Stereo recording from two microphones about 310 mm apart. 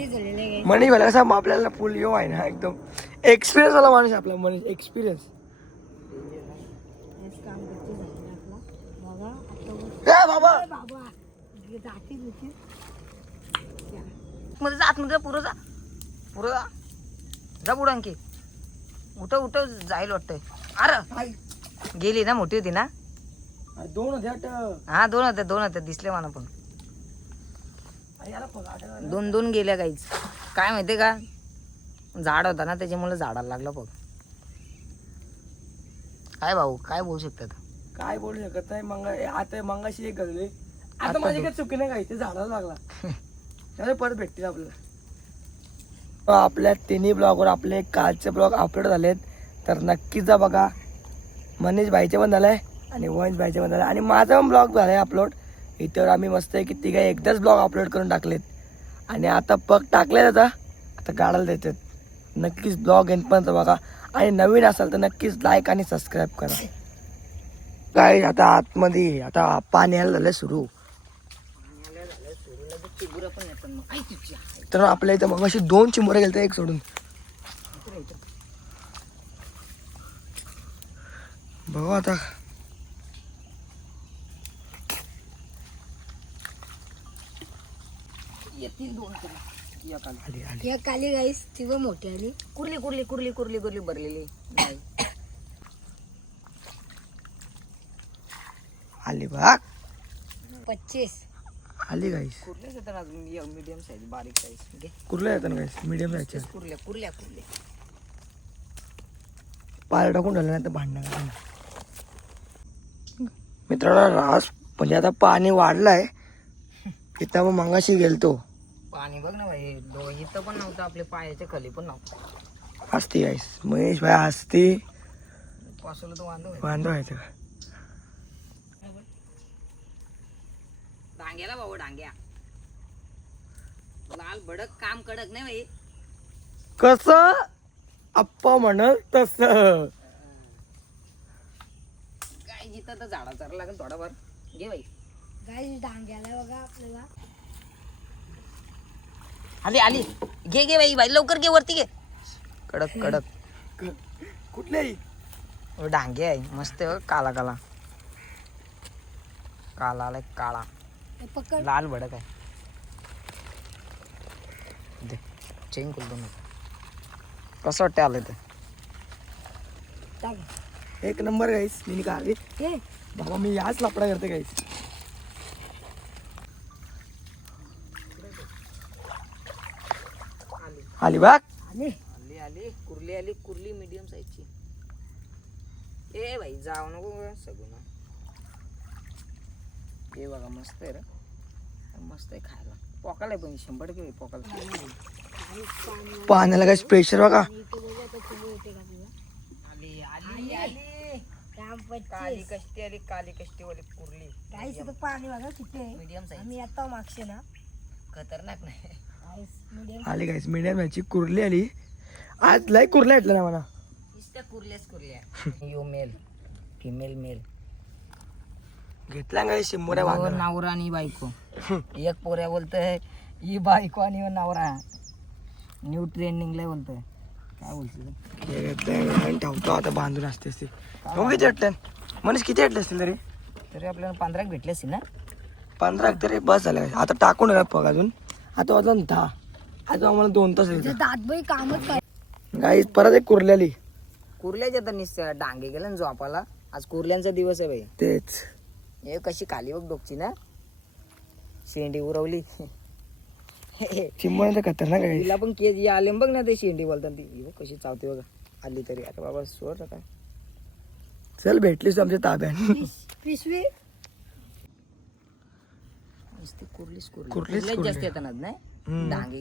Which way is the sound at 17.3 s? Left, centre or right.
Centre.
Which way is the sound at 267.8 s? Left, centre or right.
Centre.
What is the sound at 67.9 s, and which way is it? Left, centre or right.
Speech, centre.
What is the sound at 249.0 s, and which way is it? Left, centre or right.
Speech, centre.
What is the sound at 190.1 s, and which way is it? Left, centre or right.
Speech, centre.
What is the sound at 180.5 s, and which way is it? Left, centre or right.
Rowboat, centre.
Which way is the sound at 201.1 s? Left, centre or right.
Centre.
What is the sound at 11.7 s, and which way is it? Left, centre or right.
Speech, centre.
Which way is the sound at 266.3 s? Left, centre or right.
Centre.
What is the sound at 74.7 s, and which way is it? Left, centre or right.
Speech, centre.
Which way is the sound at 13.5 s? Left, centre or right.
Centre.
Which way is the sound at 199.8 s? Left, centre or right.
Centre.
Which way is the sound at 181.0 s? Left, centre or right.
Centre.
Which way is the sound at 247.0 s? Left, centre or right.
Centre.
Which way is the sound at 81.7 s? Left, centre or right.
Centre.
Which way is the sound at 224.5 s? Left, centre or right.
Centre.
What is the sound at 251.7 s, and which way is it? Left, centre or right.
Speech, centre.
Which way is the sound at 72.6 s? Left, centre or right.
Centre.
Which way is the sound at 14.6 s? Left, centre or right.
Centre.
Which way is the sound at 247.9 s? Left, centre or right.
Centre.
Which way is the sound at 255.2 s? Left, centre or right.
Centre.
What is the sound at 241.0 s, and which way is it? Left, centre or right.
Speech, centre.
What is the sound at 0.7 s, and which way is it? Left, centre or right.
Speech, centre.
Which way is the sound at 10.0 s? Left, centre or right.
Centre.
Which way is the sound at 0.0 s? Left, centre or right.
Right.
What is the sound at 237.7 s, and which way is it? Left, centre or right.
Speech, right.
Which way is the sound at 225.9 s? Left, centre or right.
Centre.